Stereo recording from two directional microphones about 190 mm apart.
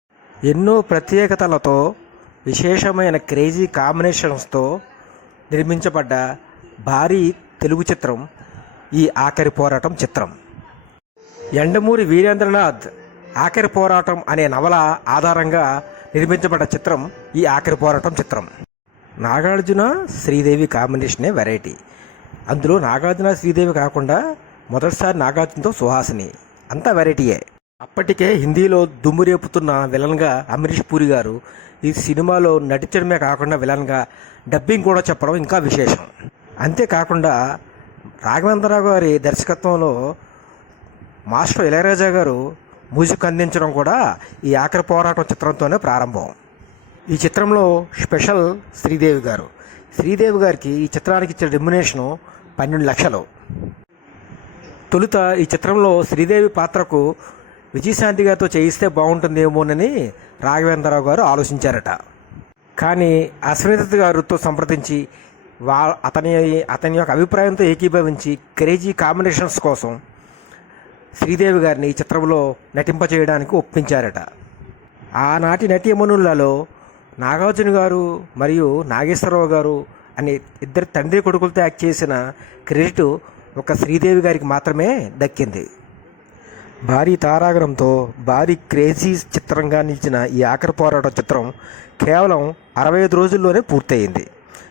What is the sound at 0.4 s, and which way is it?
A man's voice, 45° left (ahead or behind).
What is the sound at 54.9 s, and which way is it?
A man's voice, 45° left (ahead or behind).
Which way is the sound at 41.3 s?
45° left (ahead or behind).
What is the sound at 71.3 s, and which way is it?
A man's voice, 45° left (ahead or behind).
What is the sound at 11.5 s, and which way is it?
A man's voice, 40° left (ahead or behind).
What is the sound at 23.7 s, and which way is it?
A man's voice, 45° left (ahead or behind).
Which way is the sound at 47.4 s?
45° left (ahead or behind).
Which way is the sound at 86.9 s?
50° left (ahead or behind).